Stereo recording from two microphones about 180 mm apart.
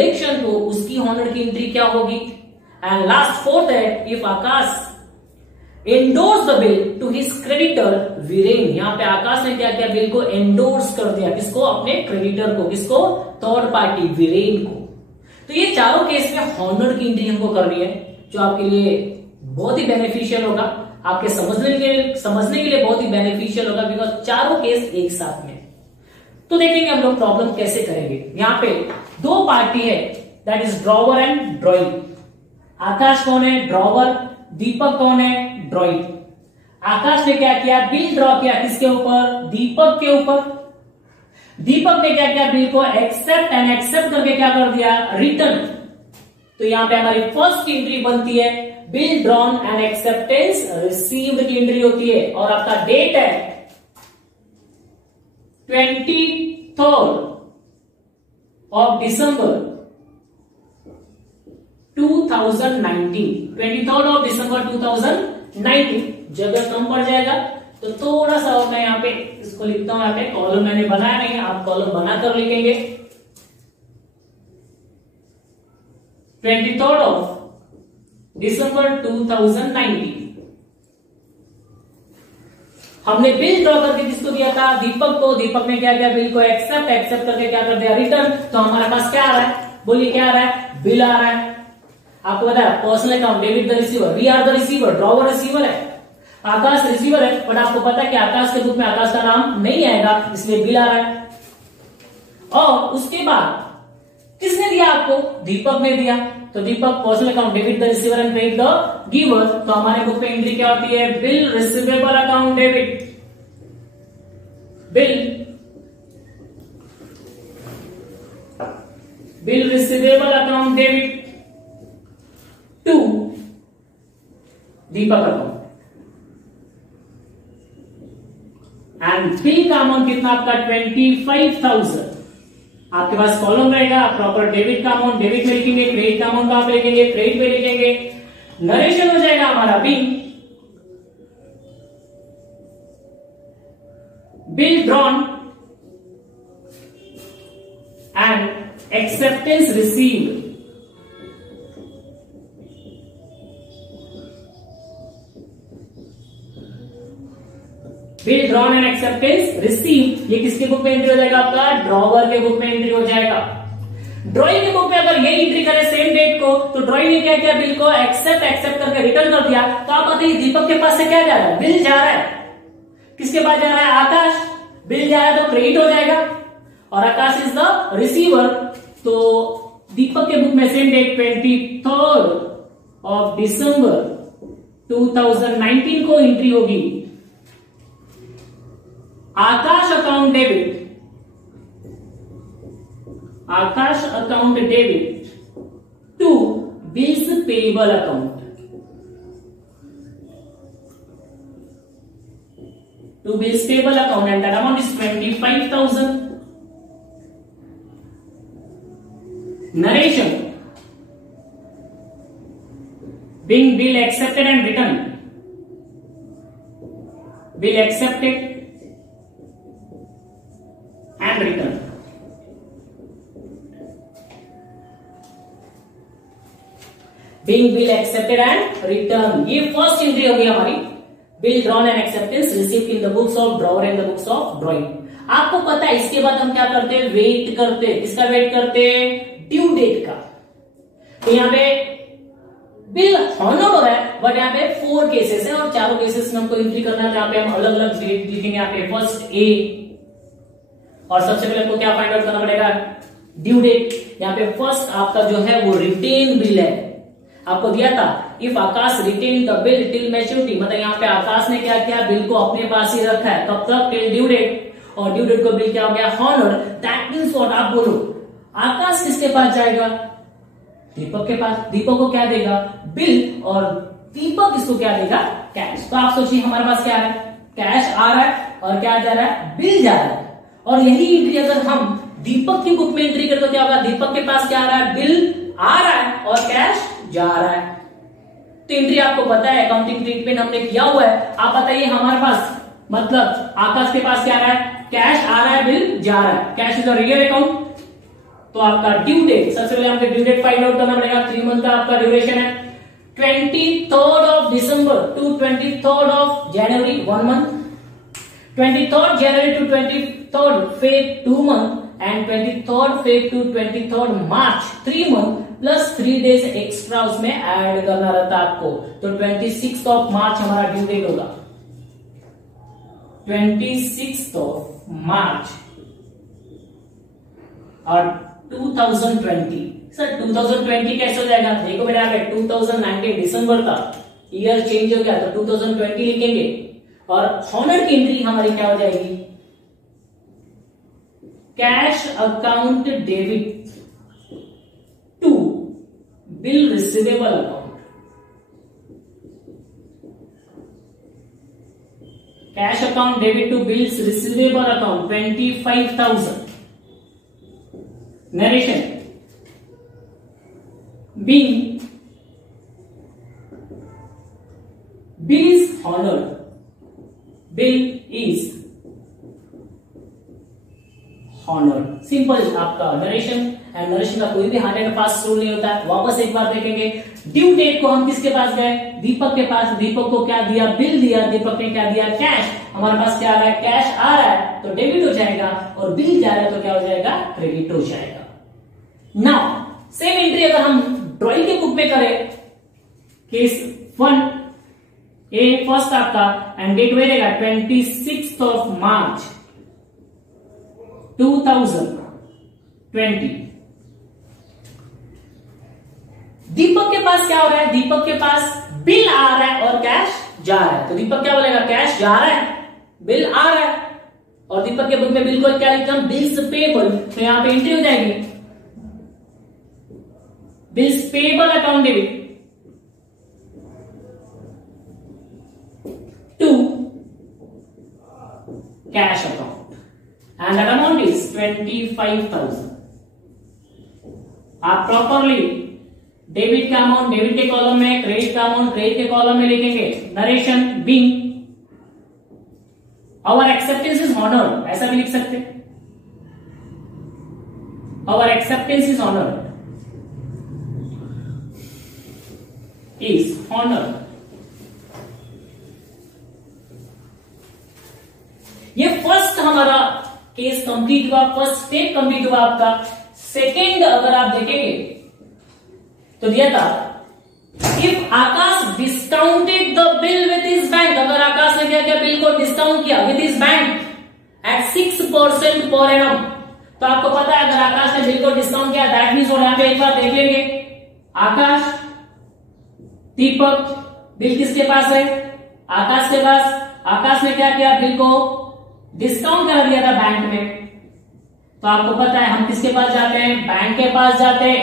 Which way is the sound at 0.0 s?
Centre (ahead or behind).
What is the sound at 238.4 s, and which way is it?
A woman's voice, centre (ahead or behind).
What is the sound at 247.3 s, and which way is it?
A woman's voice, centre (ahead or behind).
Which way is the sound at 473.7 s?
Centre (ahead or behind).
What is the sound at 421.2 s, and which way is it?
A woman's voice, centre (ahead or behind).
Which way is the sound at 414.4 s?
Centre (ahead or behind).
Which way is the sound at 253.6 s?
15° right (ahead or behind).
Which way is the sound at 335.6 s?
20° right (ahead or behind).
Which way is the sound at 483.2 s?
Centre (ahead or behind).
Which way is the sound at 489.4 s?
Centre (ahead or behind).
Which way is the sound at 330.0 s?
Centre (ahead or behind).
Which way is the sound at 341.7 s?
Centre (ahead or behind).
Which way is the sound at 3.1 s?
Centre (ahead or behind).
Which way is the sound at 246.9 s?
15° right (ahead or behind).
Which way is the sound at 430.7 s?
Centre (ahead or behind).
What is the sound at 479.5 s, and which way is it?
Speech, 20° right (ahead or behind).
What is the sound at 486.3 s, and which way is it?
A woman's voice, centre (ahead or behind).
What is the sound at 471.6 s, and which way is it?
A woman's voice, centre (ahead or behind).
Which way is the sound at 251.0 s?
Centre (ahead or behind).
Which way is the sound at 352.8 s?
Centre (ahead or behind).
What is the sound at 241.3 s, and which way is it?
A woman's voice, centre (ahead or behind).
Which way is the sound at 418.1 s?
Centre (ahead or behind).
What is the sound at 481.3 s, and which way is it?
A woman's voice, centre (ahead or behind).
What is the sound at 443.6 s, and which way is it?
Speech, centre (ahead or behind).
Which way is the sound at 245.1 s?
Centre (ahead or behind).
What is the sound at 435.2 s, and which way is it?
Speech, centre (ahead or behind).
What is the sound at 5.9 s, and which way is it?
A woman's voice, centre (ahead or behind).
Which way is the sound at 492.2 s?
Centre (ahead or behind).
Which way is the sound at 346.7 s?
Centre (ahead or behind).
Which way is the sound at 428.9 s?
Centre (ahead or behind).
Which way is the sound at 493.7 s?
Centre (ahead or behind).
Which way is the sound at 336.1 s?
Centre (ahead or behind).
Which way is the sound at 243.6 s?
Centre (ahead or behind).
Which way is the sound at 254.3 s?
Centre (ahead or behind).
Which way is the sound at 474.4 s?
Centre (ahead or behind).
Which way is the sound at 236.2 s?
Centre (ahead or behind).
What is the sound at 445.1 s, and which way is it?
Speech, centre (ahead or behind).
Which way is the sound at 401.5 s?
Centre (ahead or behind).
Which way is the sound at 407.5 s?
Centre (ahead or behind).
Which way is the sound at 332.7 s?
Centre (ahead or behind).